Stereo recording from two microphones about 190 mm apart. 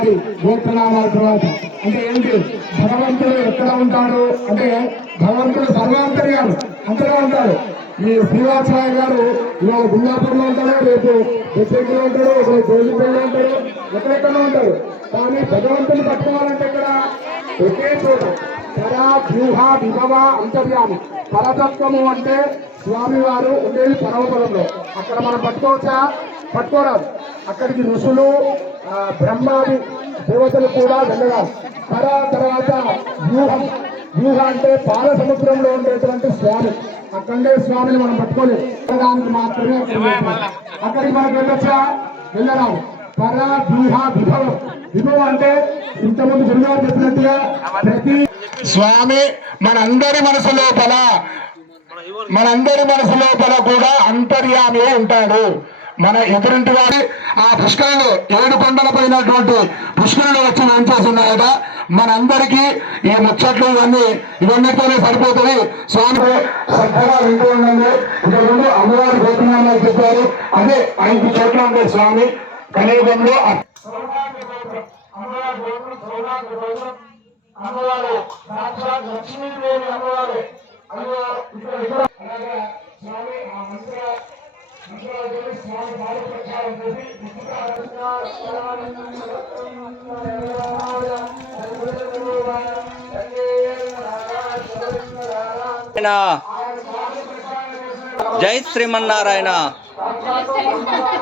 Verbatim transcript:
గోత్రనామాల తర్వాత అంటే ఏంటి, భగవంతుడు ఎక్కడ ఉంటాడు అంటే భగవంతుడు సర్వాంతర్యాలు అంతగా ఉంటాడు. ఈ శ్రీవాత్సాయ గారు ఇవాళ గుండాపూర్లో ఉంటాడు, రేపు బెస్సెక్లో ఉంటాడు, రేపు గోజుపల్లిలో ఉంటాడు, ఎక్కడెక్కడో ఉంటాడు. కానీ భగవంతుని పట్టుకోవాలంటే ఇక్కడ ఒకే చోట పరా వ్యూహ విభవ అంతర్యామి. పరతత్వము అంటే స్వామి వారు ఉండేది పరమపదంలో, అక్కడ మనం పట్టుకోవచ్చా? పట్టుకోరాదు. అక్కడికి ఋషులు బ్రహ్మాది దేవతలు కూడా వెళ్ళరాదు. పర తర్వాత వ్యూహం, వ్యూహ అంటే పాల సముద్రంలో ఉండేటువంటి స్వామి, అక్కడే స్వామిని మనం పట్టుకోలేదు, మాత్రమే అక్కడికి మనకు వెళ్ళొచ్చా? వెళ్ళరాదు. పర వ్యూహ విభవం, విభవం అంటే ఇంతకుముందు గురుగారు చెప్పినట్టుగా ప్రతి స్వామి మనందరి మనసు లోపల మనందరి మనసు లోపల కూడా అంతర్యామి ఉంటాడు. మన ఎదురింటి వారి ఆ పుష్కరులు ఏడు కొండల పైనటువంటి పుష్కరులు వచ్చి ఏం చేస్తున్నాయట, మనందరికీ ఈ ముచ్చట్లు ఇవన్నీ ఇవన్నీతోనే సరిపోతుంది. స్వామి శ్రద్ధగా వింటూ ఉండండి. ఇంతకుముందు అమ్మవారి గోత్రనామాలు చెప్పారు, అదే ఐదు చోట్ల ఉండే స్వామి కలియుగంలో అమ్మవారు సాక్షాత్ లక్ష్మీదేవి అమ్మవారు. అయ్యో ఇక్కడ స్వామి ఆ మంత్ర మంత్రాలతో స్వామి బాలు ప్రచారం చేసి జై శ్రీమన్నారాయణ.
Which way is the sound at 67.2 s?
50° right (ahead or behind).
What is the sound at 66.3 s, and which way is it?
Speech, 35° right (ahead or behind).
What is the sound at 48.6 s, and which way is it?
A man's voice, 40° right (ahead or behind).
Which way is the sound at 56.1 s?
45° right (ahead or behind).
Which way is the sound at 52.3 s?
40° right (ahead or behind).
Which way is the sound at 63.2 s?
50° right (ahead or behind).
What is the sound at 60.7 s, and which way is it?
Speech, 55° right (ahead or behind).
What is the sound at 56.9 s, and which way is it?
Speech, 65° right (ahead or behind).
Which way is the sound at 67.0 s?
65° right (ahead or behind).